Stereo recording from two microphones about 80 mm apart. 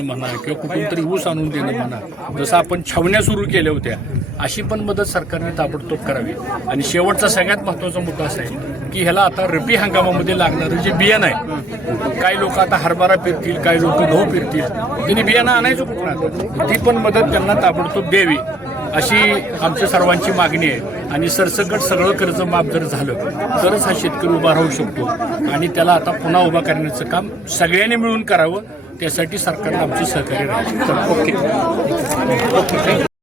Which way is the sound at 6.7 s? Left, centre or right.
Centre.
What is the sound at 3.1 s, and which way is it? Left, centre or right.
A man's voice, centre.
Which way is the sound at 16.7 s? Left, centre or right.
Left.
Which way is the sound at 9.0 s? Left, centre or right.
Centre.